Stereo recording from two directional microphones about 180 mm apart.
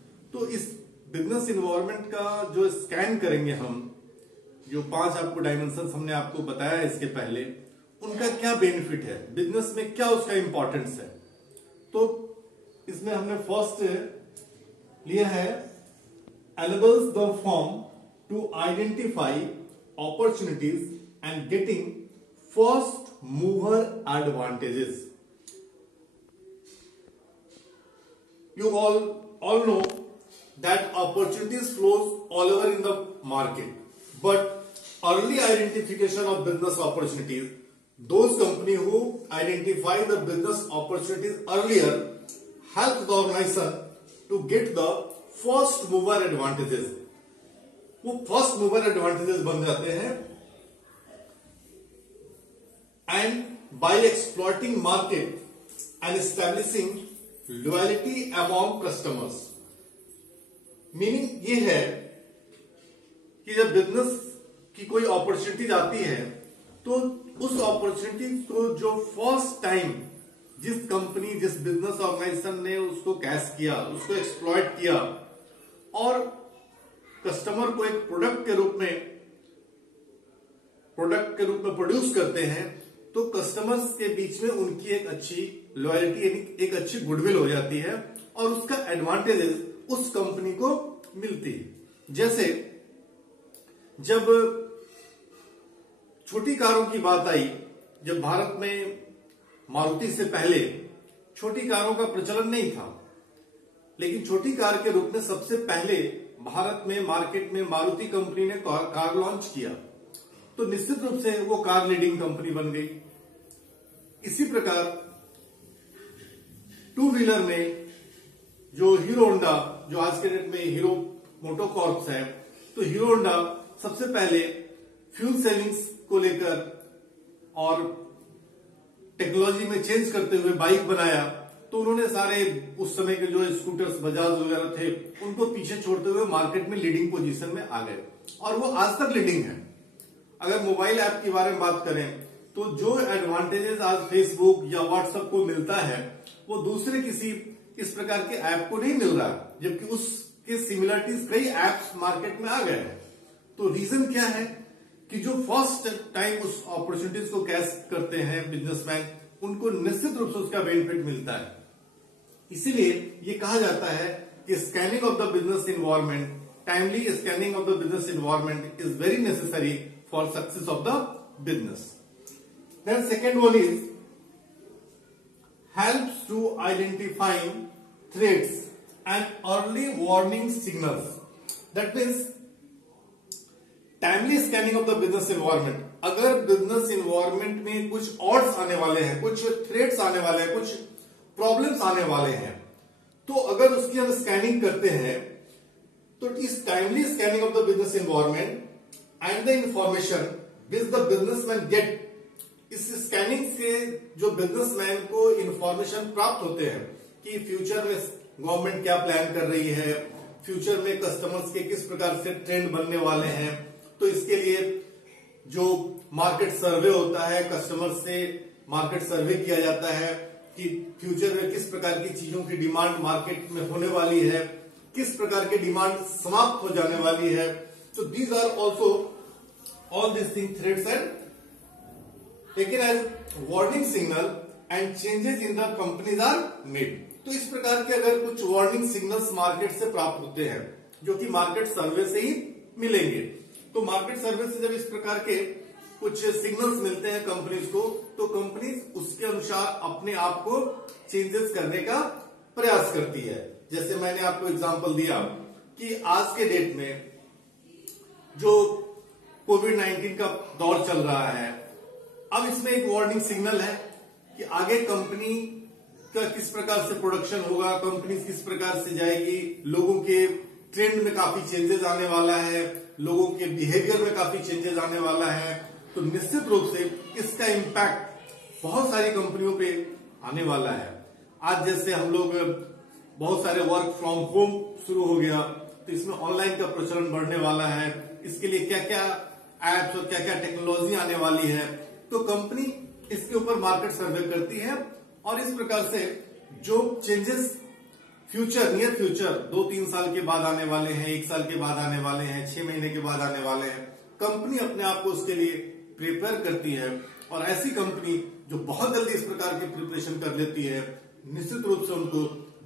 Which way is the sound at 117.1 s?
10° left (ahead or behind).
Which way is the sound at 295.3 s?
10° left (ahead or behind).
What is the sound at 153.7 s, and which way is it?
A man's voice, 15° left (ahead or behind).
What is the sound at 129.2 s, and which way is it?
A man's voice, 10° left (ahead or behind).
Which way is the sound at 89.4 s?
15° left (ahead or behind).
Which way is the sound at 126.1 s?
15° left (ahead or behind).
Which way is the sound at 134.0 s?
10° left (ahead or behind).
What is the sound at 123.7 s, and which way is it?
A man's voice, 10° left (ahead or behind).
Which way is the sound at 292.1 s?
15° left (ahead or behind).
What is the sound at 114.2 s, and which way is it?
A man's voice, 10° left (ahead or behind).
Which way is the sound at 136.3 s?
10° left (ahead or behind).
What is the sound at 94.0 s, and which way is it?
Speech, 10° left (ahead or behind).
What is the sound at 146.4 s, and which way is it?
A man's voice, 10° left (ahead or behind).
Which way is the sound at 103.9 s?
15° left (ahead or behind).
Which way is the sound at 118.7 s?
15° left (ahead or behind).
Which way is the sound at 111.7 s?
10° left (ahead or behind).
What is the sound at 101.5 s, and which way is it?
Speech, 10° left (ahead or behind).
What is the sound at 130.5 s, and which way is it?
A man's voice, 10° left (ahead or behind).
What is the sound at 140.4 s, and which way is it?
A man's voice, 10° left (ahead or behind).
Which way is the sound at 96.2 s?
10° left (ahead or behind).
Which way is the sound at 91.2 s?
10° left (ahead or behind).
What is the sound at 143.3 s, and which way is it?
A man's voice, 10° left (ahead or behind).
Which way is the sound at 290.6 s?
10° left (ahead or behind).